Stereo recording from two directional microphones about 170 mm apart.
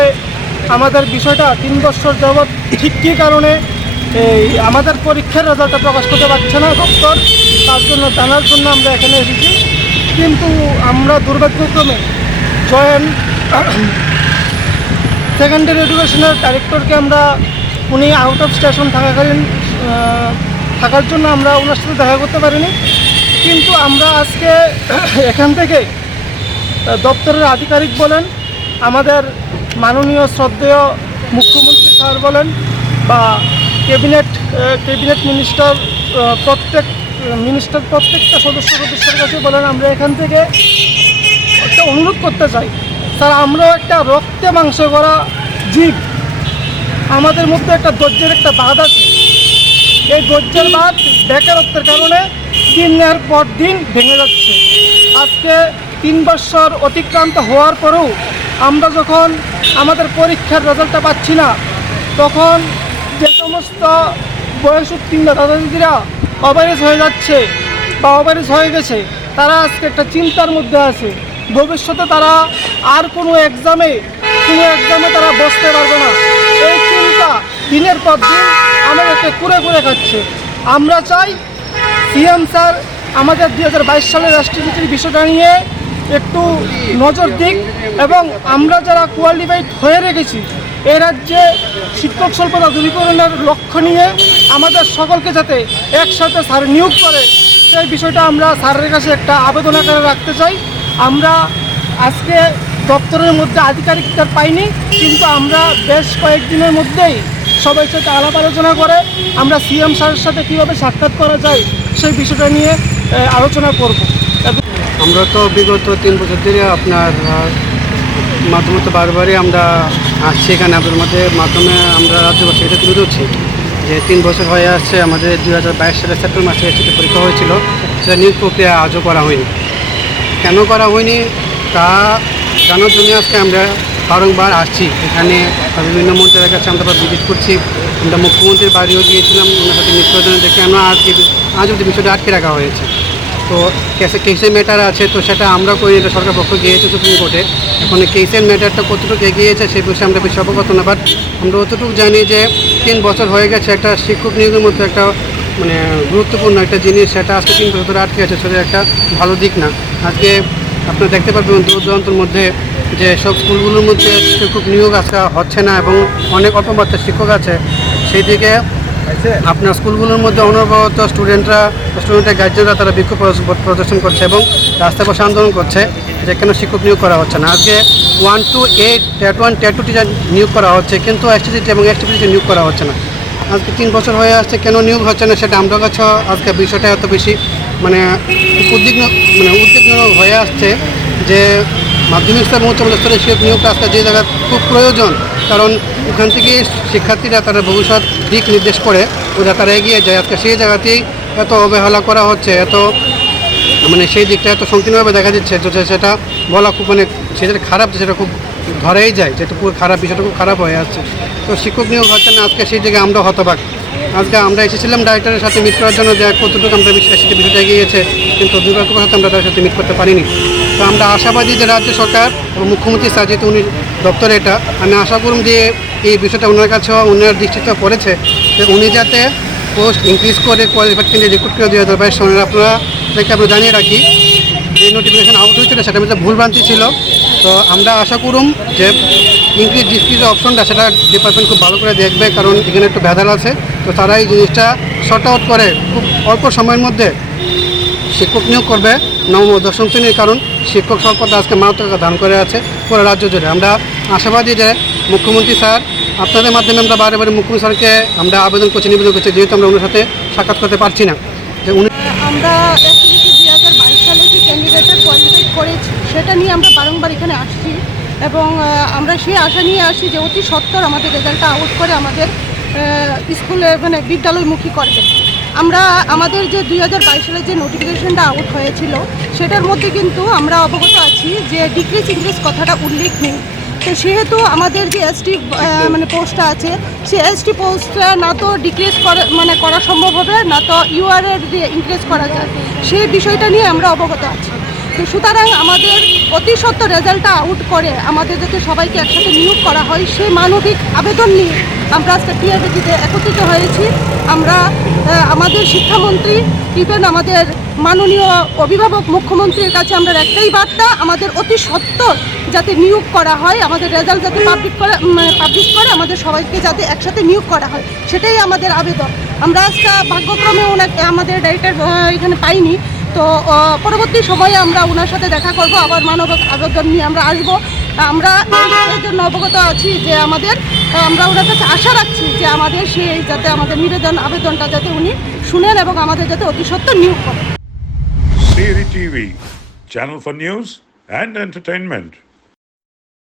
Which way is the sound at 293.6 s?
10° left (ahead or behind).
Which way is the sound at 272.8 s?
10° left (ahead or behind).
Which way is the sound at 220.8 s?
5° left (ahead or behind).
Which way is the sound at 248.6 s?
10° left (ahead or behind).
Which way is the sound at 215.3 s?
35° left (ahead or behind).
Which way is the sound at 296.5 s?
10° left (ahead or behind).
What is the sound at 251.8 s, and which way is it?
Speech, 10° left (ahead or behind).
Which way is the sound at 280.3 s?
10° left (ahead or behind).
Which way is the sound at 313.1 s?
10° left (ahead or behind).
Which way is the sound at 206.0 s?
5° left (ahead or behind).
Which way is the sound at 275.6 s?
5° left (ahead or behind).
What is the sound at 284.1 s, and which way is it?
Speech, 10° left (ahead or behind).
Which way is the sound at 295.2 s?
10° left (ahead or behind).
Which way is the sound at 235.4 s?
5° left (ahead or behind).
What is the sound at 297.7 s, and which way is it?
Speech, 10° left (ahead or behind).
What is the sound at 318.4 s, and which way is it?
Speech, 15° left (ahead or behind).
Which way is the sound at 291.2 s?
35° left (ahead or behind).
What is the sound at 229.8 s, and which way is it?
Speech, 5° left (ahead or behind).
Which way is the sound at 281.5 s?
40° left (ahead or behind).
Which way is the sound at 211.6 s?
5° left (ahead or behind).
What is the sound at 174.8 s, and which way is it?
Speech, 5° left (ahead or behind).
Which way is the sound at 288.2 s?
10° left (ahead or behind).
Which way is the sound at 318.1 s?
40° left (ahead or behind).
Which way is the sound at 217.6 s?
10° left (ahead or behind).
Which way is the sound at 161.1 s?
10° left (ahead or behind).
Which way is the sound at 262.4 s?
10° left (ahead or behind).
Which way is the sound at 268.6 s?
10° left (ahead or behind).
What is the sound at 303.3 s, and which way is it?
Speech, 10° left (ahead or behind).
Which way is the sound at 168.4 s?
10° left (ahead or behind).